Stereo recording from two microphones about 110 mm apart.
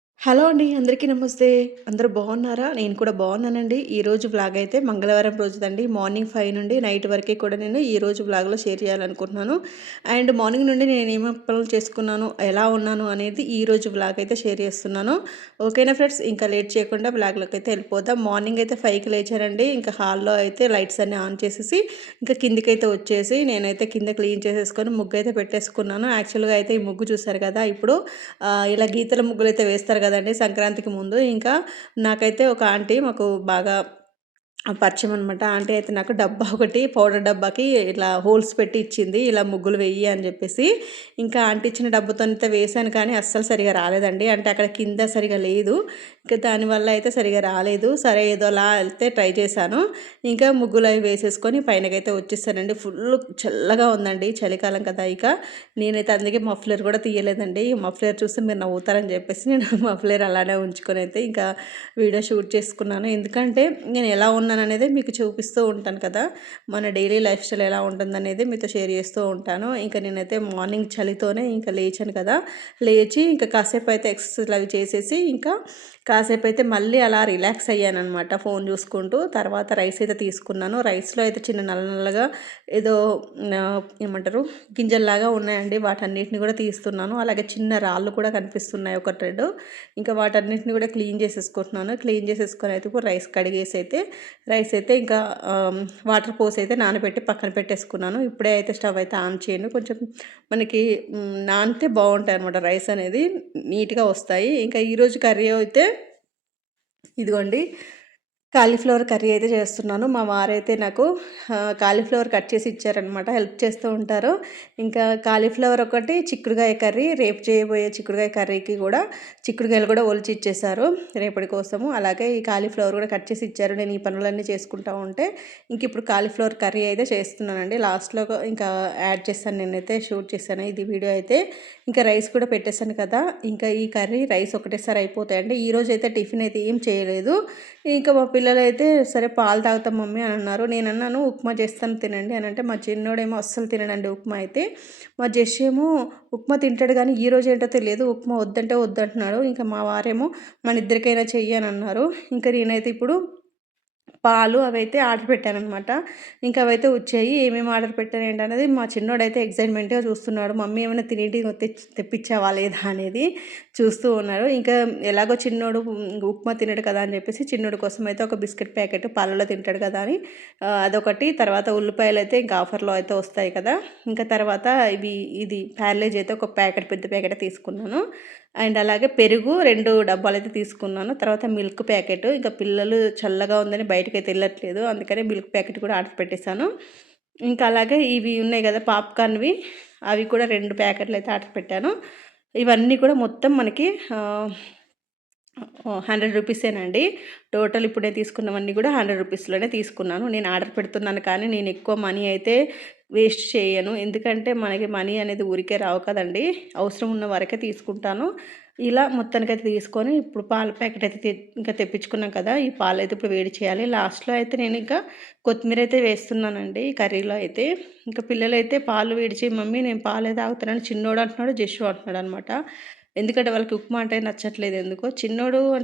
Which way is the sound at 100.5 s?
55° right (ahead or behind).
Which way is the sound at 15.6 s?
65° right (ahead or behind).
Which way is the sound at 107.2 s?
35° right (ahead or behind).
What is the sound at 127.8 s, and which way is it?
Speech, 40° right (ahead or behind).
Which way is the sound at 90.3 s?
45° right (ahead or behind).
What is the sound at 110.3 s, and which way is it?
Speech, 40° right (ahead or behind).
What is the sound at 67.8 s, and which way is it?
Speech, 55° right (ahead or behind).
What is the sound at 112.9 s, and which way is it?
Speech, 30° right (ahead or behind).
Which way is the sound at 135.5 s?
35° right (ahead or behind).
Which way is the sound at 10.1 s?
65° right (ahead or behind).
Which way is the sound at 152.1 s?
25° right (ahead or behind).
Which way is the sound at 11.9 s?
55° right (ahead or behind).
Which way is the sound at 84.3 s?
65° right (ahead or behind).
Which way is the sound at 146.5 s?
35° right (ahead or behind).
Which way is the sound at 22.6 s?
70° right (ahead or behind).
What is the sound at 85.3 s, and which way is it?
Speech, 40° right (ahead or behind).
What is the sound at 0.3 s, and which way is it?
A woman's voice, 90° right.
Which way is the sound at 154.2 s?
30° right (ahead or behind).